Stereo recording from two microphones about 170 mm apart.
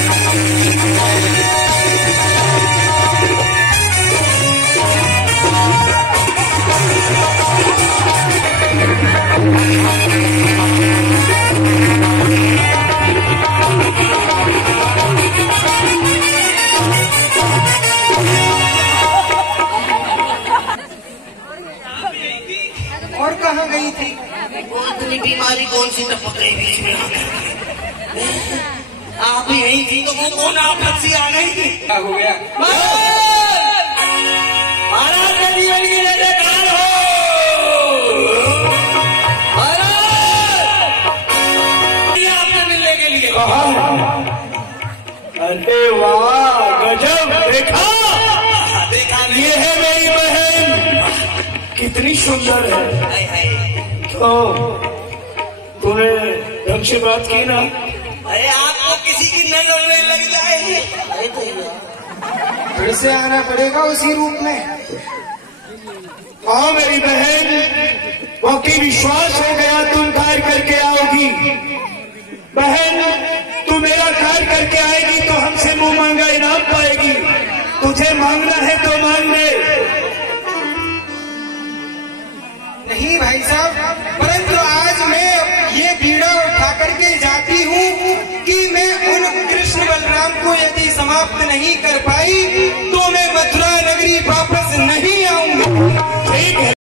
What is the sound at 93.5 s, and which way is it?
Music, 20° left (ahead or behind).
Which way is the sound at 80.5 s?
20° left (ahead or behind).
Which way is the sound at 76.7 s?
20° left (ahead or behind).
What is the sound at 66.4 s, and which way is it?
A man's voice, 20° left (ahead or behind).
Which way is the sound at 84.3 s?
20° left (ahead or behind).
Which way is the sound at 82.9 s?
20° left (ahead or behind).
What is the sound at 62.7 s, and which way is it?
A man's voice, 20° left (ahead or behind).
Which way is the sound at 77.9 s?
20° left (ahead or behind).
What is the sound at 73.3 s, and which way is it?
Music, 20° left (ahead or behind).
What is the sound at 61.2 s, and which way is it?
Speech, 15° left (ahead or behind).